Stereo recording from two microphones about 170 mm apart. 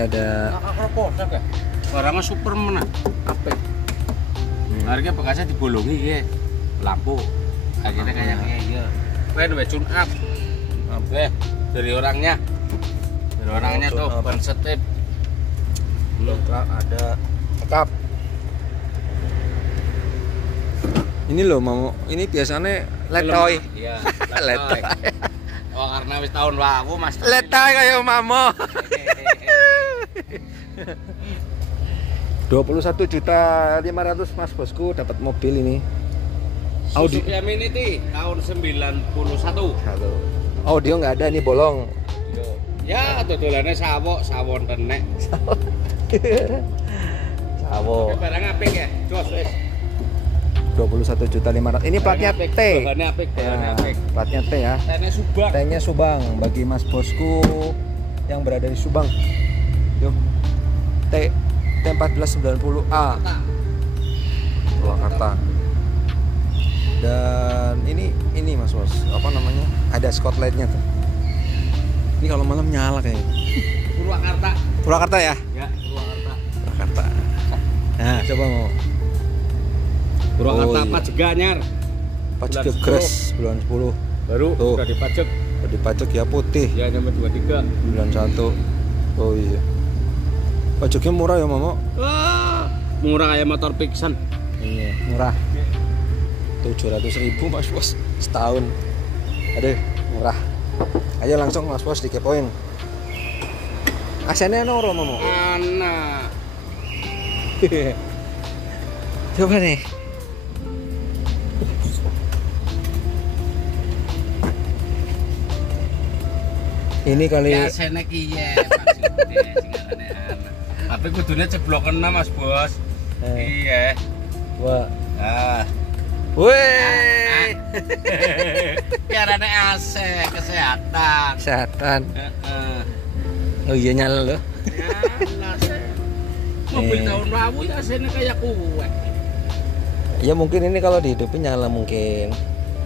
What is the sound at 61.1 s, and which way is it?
A man's voice, centre (ahead or behind).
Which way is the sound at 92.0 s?
55° right (ahead or behind).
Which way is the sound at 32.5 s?
65° left (ahead or behind).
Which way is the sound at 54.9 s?
50° right (ahead or behind).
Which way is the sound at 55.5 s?
75° left (ahead or behind).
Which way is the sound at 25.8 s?
45° right (ahead or behind).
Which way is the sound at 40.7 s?
25° left (ahead or behind).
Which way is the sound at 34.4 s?
65° left (ahead or behind).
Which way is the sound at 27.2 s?
15° left (ahead or behind).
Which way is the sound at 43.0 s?
45° right (ahead or behind).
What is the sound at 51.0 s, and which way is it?
Speech, 35° left (ahead or behind).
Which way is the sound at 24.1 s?
15° left (ahead or behind).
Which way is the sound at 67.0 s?
10° left (ahead or behind).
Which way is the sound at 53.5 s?
30° left (ahead or behind).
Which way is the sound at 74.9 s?
20° left (ahead or behind).